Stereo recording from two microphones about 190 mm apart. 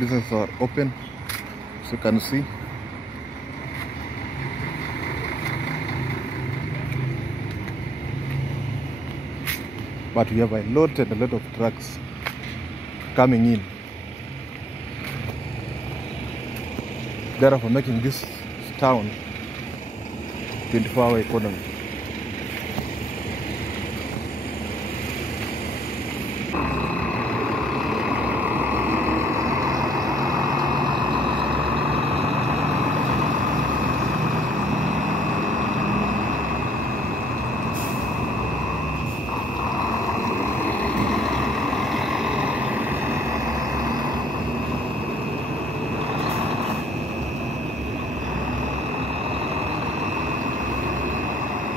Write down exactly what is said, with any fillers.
Businesses are open, so you can see. But we have a lot and a lot of trucks coming in. Therefore making this town twenty-four hour economy.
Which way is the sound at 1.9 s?
25° left (ahead or behind).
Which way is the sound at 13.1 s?
15° left (ahead or behind).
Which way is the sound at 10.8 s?
20° left (ahead or behind).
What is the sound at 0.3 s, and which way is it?
Speech, 5° left (ahead or behind).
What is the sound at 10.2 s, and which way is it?
Speech, 5° left (ahead or behind).